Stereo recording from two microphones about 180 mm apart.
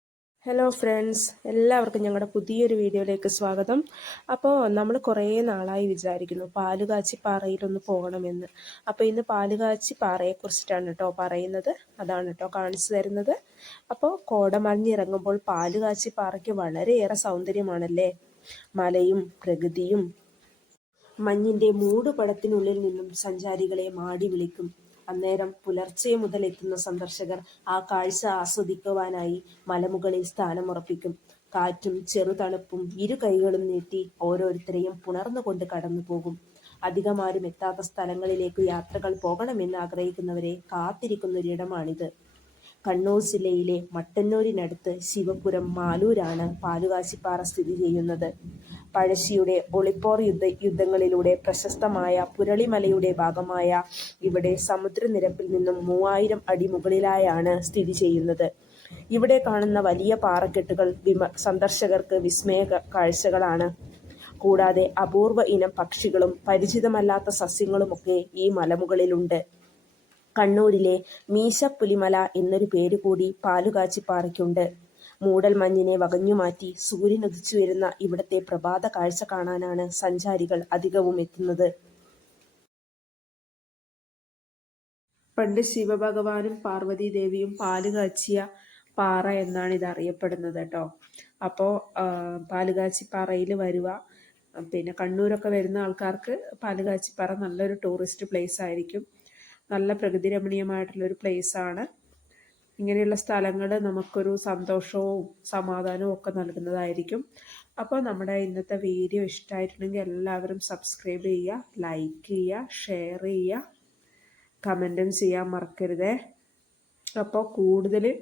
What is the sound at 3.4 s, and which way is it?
Speech, 25° right (ahead or behind).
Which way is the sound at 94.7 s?
10° left (ahead or behind).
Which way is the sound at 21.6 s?
40° left (ahead or behind).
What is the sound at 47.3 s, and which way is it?
Speech, 15° left (ahead or behind).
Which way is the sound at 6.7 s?
15° right (ahead or behind).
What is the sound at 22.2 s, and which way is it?
Speech, 25° left (ahead or behind).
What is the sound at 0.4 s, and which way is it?
Speech, 15° left (ahead or behind).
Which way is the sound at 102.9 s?
10° left (ahead or behind).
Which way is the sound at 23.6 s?
25° left (ahead or behind).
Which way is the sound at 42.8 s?
15° left (ahead or behind).